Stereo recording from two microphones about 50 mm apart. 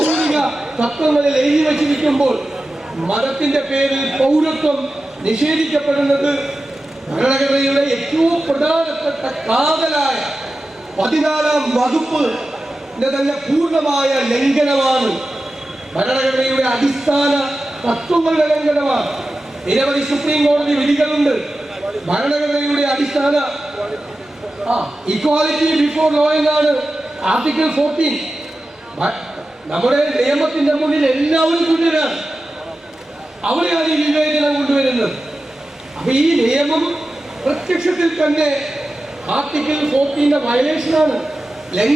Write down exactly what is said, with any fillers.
തത്വങ്ങളിൽ എഴുതി വച്ചിരിക്കുമ്പോൾ മതത്തിന്റെ പേരിൽ പൗരത്വം നിഷേധിക്കപ്പെടുന്നത് ഭരണഘടനയുടെ ഏറ്റവും പ്രധാനപ്പെട്ട കാതലായ പതിനാലാം വകുപ്പ് തന്നെ പൂർണ്ണമായ ലംഘനമാണ്. ഭരണഘടനയുടെ അടിസ്ഥാന തത്വങ്ങളുടെ ലംഘനമാണ്. നിരവധി സുപ്രീം കോടതി വിധികളുണ്ട്. ഭരണഘടനയുടെ അടിസ്ഥാന ആ ഇക്വാലിറ്റി ബിഫോർ ലോ എന്നാണ് ആർട്ടിക്കിൾ ഫോർട്ടീൻ. നമ്മുടെ നിയമത്തിന്റെ മുന്നിൽ എല്ലാവരും തുല്യരാണ്. അവിടെയാണ് ഈ വിവേചനം കൊണ്ടുവരുന്നത്. അപ്പൊ ഈ നിയമം പ്രത്യക്ഷത്തിൽ തന്നെ ആർട്ടിക്കിൾ ഫോർട്ടീന്റെ വയലേഷനാണ്.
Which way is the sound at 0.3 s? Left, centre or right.
Centre.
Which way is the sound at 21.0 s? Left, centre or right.
Centre.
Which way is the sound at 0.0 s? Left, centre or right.
Right.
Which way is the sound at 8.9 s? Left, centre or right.
Centre.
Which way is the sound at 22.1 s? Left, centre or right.
Centre.